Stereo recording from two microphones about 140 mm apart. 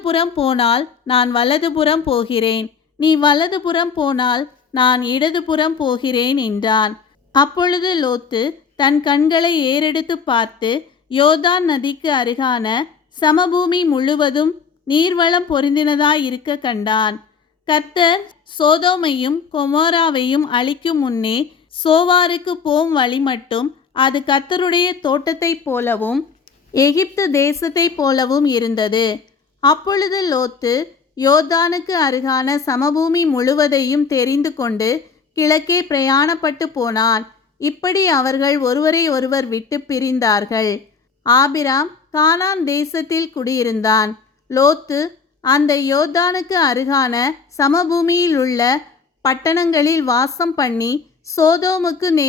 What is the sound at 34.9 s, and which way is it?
Speech, 25° left (ahead or behind).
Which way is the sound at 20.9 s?
25° left (ahead or behind).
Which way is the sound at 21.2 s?
40° left (ahead or behind).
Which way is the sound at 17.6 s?
35° left (ahead or behind).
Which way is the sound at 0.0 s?
40° left (ahead or behind).